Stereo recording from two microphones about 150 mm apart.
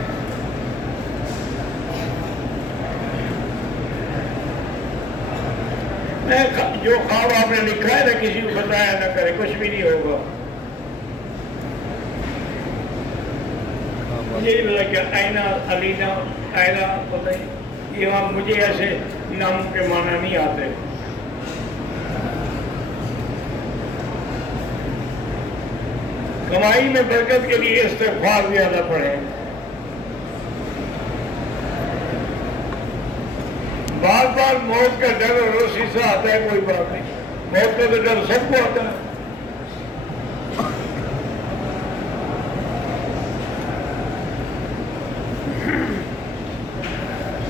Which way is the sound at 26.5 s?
90° right.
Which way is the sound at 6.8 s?
90° right.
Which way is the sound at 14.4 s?
90° right.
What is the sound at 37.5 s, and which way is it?
A man's voice, 90° right.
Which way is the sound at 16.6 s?
90° right.